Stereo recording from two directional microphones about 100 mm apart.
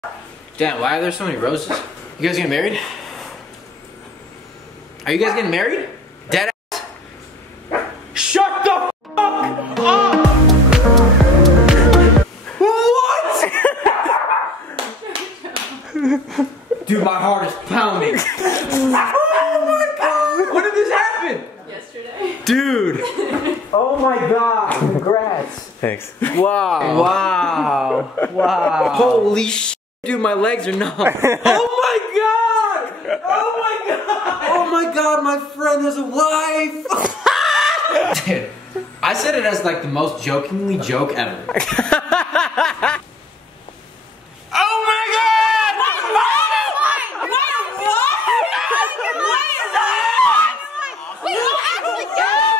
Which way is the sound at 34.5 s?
Centre (ahead or behind).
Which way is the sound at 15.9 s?
5° right (ahead or behind).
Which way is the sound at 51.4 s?
5° right (ahead or behind).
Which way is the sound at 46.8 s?
15° right (ahead or behind).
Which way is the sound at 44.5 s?
Centre (ahead or behind).